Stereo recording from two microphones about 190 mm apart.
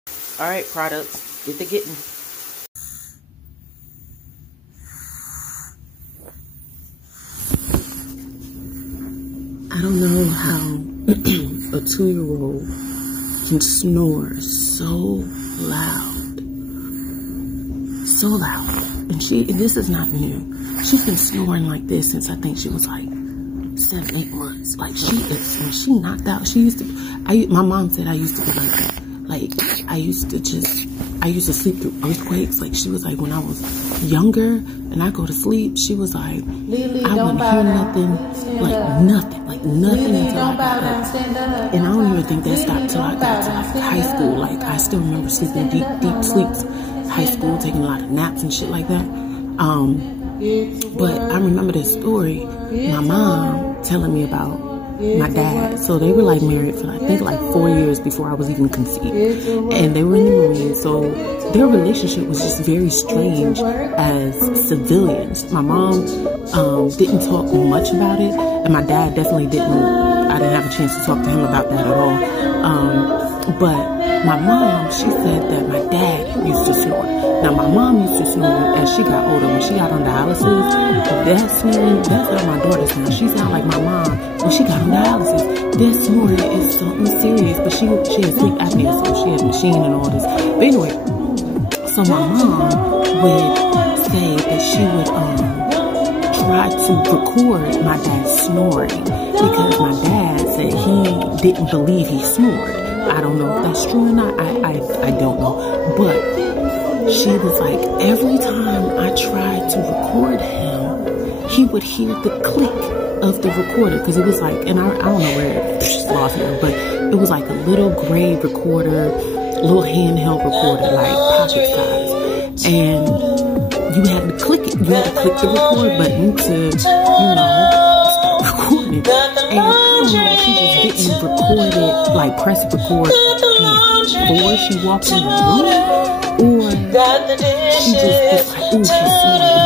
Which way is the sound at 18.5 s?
45° right (ahead or behind).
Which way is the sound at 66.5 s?
30° left (ahead or behind).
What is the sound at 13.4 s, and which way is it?
Speech, 25° left (ahead or behind).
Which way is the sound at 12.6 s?
45° right (ahead or behind).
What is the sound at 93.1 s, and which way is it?
Music, centre (ahead or behind).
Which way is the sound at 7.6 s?
45° right (ahead or behind).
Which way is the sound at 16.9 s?
45° right (ahead or behind).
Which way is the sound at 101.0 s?
Centre (ahead or behind).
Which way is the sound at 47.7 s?
30° left (ahead or behind).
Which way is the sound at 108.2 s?
Centre (ahead or behind).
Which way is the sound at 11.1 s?
25° left (ahead or behind).